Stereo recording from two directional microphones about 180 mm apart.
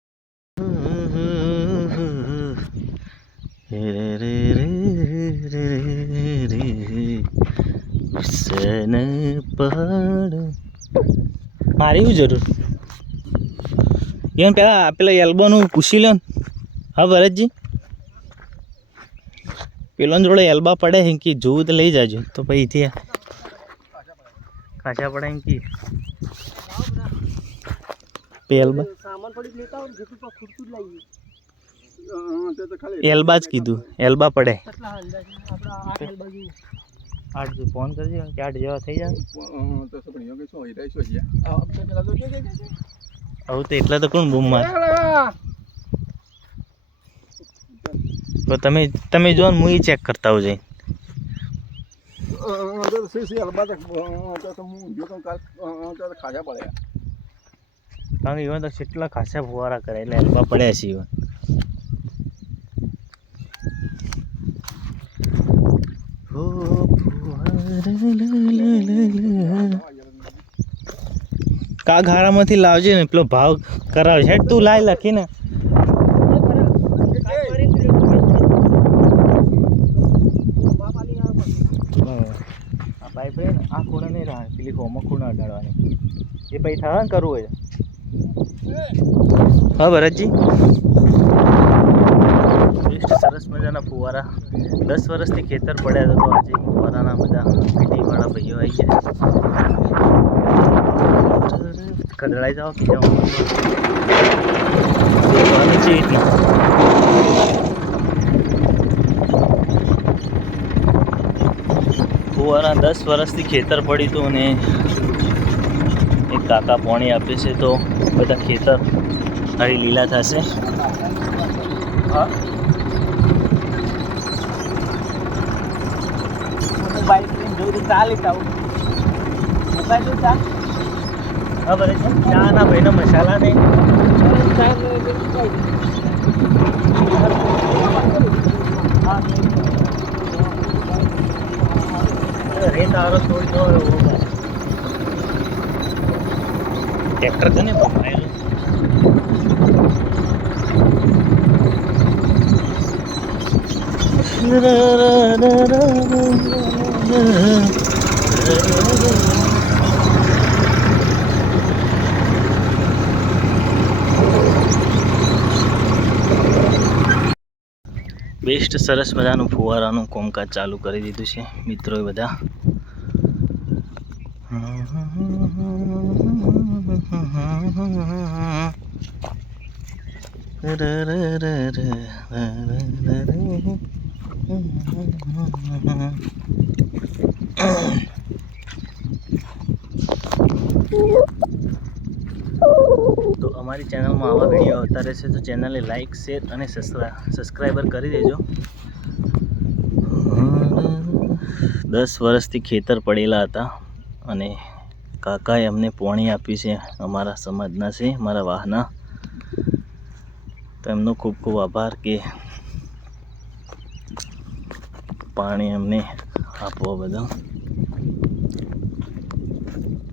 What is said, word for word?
મારે એવું જરૂર એને પેલા પેલા એલ્બોનું પૂછી લો ને. હા ભરતજી, પેલો જોડે એલ્બા પડે એમ કે જોવું તો લઈ જાજો. તો પછી ત્યાં કાચા પડે એમ કે એલ્બા એલ્બા જ કીધું, એલ્બા પડે. આઠ જો ફોન કરજે કે આઠ જેવા થઈ જાય. હવે તો એટલા તો કોણ બૂમ મારે. તો તમે તમે જો ને હું એ ચેક કરતા હોઉં જઈ. કારણ કે તો કેટલા ખાસા ફુવારા કરે એટલે એલ્બા પડ્યા છે. ઇવન કા ઘારામાંથી લાવજે ને પેલો ભાવ કરાવે છે. તું લાય લખી ને પાઇપ રહે ને આ ખૂણા નહીં રહે, પેલી હોમાં ખૂણા અડાડવાની એ પછી થાય ને કરવું હોય. હા ભરતજી, સરસ મજાના ફુવારા દસ વર્ષથી ખેતર પડ્યા હતા. તો આજે ફુવારાના બધા પીટીવાળા ભાઈઓ આવી ગયા. કદળાઈ જાઓ કે જાઓ ફુવારા દસ વર્ષથી ખેતર પડ્યું હતું અને એક કાકા પાણી આપે છે તો બધા ખેતર હરી લીલા થશે. હા બાઈક જોઈ તો ચા લેતા આવું. મુકાય તો ચા. હા બરે છે ચા ના ભાઈના મસાલા ને રેત આરો છોડ દો. ટ્રેક્ટર છે ને ભમાયેલું. બેસ્ટ સરસ મજાનું ફુવારાનું કોમકાજ ચાલુ કરી દીધું છે મિત્રો બધા. તો અમારી ચેનલમાં આવા વિડીયો આવતા રહેશે તો ચેનલને લાઈક શેર અને સબસ્ક્રાઈબર કરી દેજો. દસ વર્ષથી ખેતર પડેલા હતા અને કાકાએ અમને પોણી આપી છે. અમારા સમાજના છે, મારા વાહના. તો એમનો ખૂબ ખૂબ આભાર કે પાણી અમને આપવા બદલ.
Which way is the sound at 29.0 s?
15° left (ahead or behind).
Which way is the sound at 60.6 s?
65° right (ahead or behind).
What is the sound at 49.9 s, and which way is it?
Speech, centre (ahead or behind).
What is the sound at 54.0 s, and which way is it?
Speech, 45° left (ahead or behind).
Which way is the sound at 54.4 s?
15° left (ahead or behind).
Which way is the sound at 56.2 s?
35° left (ahead or behind).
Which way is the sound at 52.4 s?
Centre (ahead or behind).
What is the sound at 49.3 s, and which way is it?
Speech, 15° left (ahead or behind).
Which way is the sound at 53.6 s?
55° left (ahead or behind).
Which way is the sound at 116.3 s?
10° left (ahead or behind).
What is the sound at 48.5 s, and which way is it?
Speech, 15° right (ahead or behind).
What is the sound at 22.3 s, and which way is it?
Speech, 60° right (ahead or behind).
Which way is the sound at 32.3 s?
5° left (ahead or behind).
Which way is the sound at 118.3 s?
25° left (ahead or behind).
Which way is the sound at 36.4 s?
15° left (ahead or behind).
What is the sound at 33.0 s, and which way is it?
Speech, 25° right (ahead or behind).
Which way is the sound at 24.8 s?
5° left (ahead or behind).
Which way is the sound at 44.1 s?
45° right (ahead or behind).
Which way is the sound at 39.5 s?
60° left (ahead or behind).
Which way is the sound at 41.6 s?
35° left (ahead or behind).